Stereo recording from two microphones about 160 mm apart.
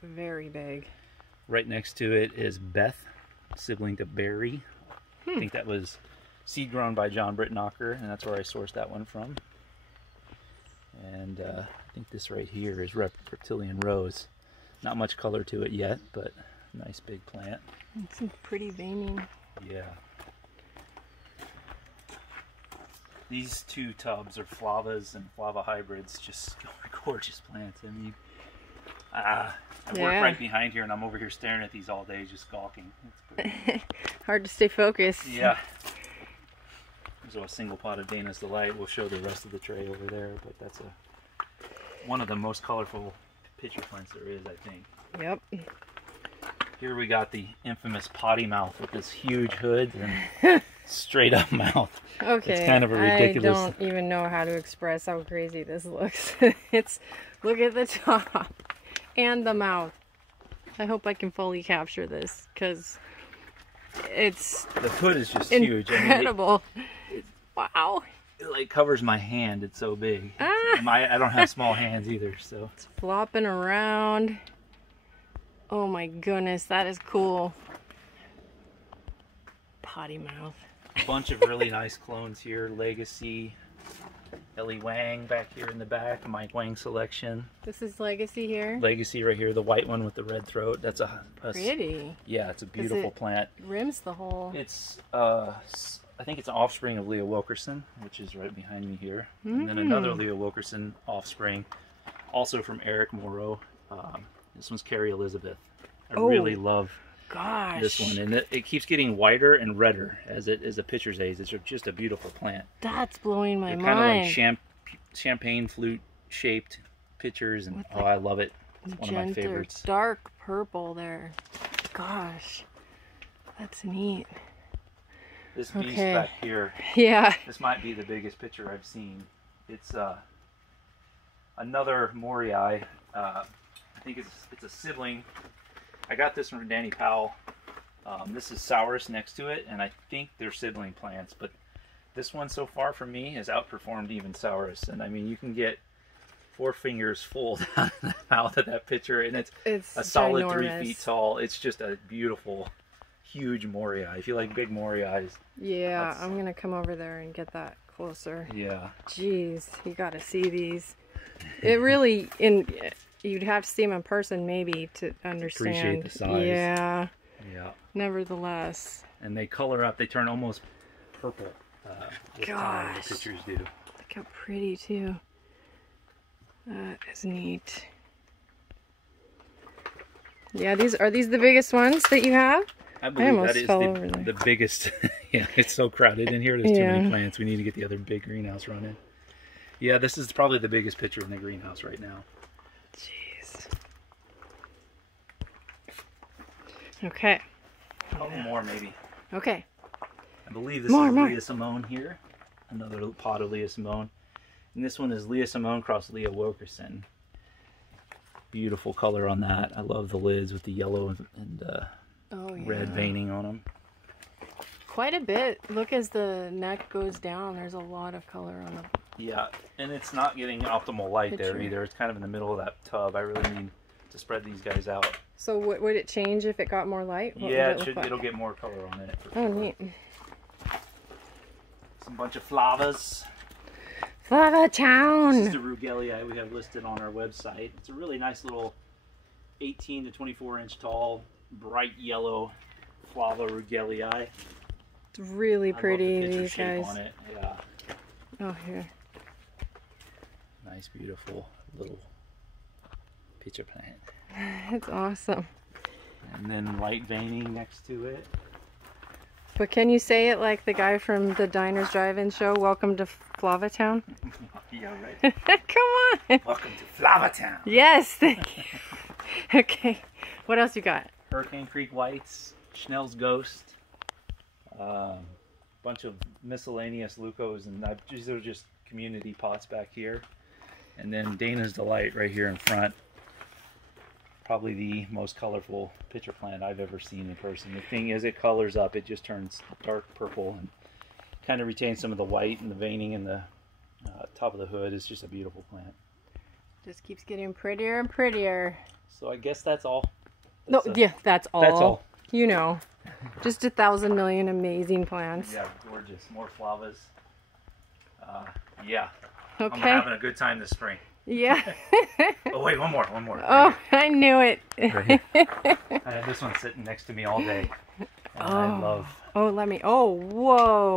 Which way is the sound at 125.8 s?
20° right (ahead or behind).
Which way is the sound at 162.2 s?
10° right (ahead or behind).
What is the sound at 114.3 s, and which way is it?
Speech, 65° right (ahead or behind).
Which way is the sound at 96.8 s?
30° right (ahead or behind).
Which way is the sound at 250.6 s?
30° right (ahead or behind).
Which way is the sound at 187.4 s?
65° left (ahead or behind).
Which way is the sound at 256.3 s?
30° right (ahead or behind).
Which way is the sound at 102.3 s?
40° right (ahead or behind).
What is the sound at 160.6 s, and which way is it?
Speech, 10° right (ahead or behind).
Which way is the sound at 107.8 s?
70° right (ahead or behind).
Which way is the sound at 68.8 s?
20° left (ahead or behind).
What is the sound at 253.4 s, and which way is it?
Speech, 35° right (ahead or behind).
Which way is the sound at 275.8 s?
55° right (ahead or behind).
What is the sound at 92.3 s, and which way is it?
Speech, 30° left (ahead or behind).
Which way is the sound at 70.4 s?
10° right (ahead or behind).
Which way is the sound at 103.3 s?
25° right (ahead or behind).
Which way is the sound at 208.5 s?
25° left (ahead or behind).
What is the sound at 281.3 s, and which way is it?
Speech, 90° right.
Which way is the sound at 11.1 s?
35° left (ahead or behind).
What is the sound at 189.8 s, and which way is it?
Speech, 45° left (ahead or behind).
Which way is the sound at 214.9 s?
15° right (ahead or behind).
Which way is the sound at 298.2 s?
20° right (ahead or behind).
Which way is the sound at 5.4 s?
45° left (ahead or behind).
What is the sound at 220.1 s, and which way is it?
Speech, centre (ahead or behind).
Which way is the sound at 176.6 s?
5° right (ahead or behind).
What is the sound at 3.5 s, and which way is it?
Speech, 85° left.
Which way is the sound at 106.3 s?
50° right (ahead or behind).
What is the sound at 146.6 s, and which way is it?
Speech, 15° left (ahead or behind).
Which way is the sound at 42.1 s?
20° left (ahead or behind).